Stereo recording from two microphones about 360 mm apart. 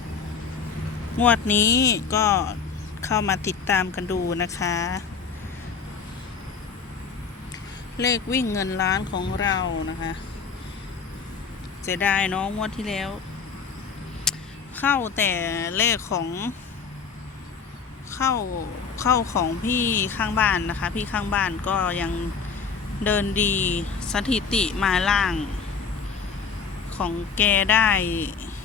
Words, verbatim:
งวดนี้ก็เข้ามาติดตามกันดูนะคะเลขวิ่งเงินล้านของเรานะคะจะได้น้องงวดที่แล้วเข้าแต่เลขของเข้าเข้าของพี่ข้างบ้านนะคะพี่ข้างบ้านก็ยังเดินดีสถิติมาล่างของแกได้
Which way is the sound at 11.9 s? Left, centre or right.
Centre.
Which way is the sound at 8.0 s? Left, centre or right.
Centre.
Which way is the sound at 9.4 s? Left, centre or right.
Left.